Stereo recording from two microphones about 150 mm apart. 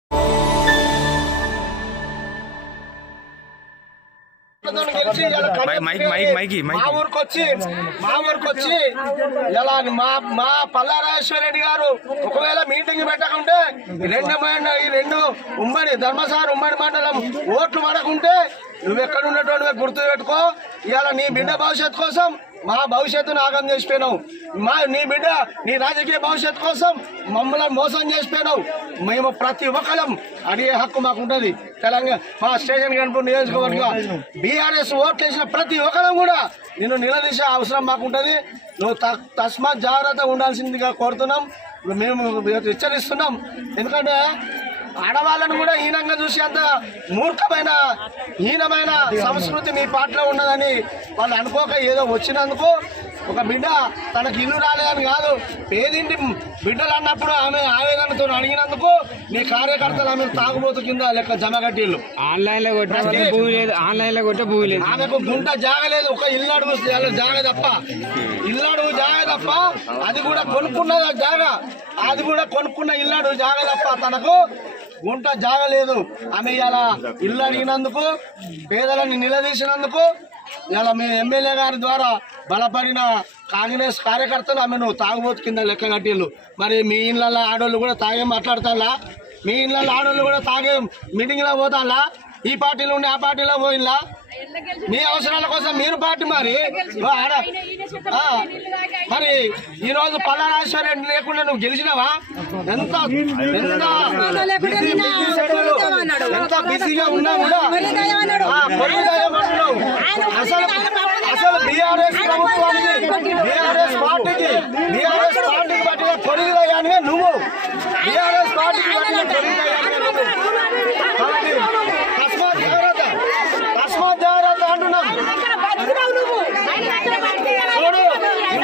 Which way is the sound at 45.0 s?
25° right (ahead or behind).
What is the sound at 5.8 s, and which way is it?
A man's voice, 5° left (ahead or behind).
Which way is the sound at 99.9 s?
10° right (ahead or behind).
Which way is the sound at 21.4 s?
25° right (ahead or behind).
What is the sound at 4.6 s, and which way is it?
A man's voice, 30° right (ahead or behind).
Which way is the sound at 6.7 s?
35° right (ahead or behind).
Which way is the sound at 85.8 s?
40° right (ahead or behind).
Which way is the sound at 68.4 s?
45° right (ahead or behind).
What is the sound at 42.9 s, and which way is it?
A man's voice, 25° right (ahead or behind).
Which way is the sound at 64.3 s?
50° right (ahead or behind).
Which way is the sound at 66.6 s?
70° right (ahead or behind).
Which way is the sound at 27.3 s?
30° right (ahead or behind).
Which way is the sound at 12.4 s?
25° right (ahead or behind).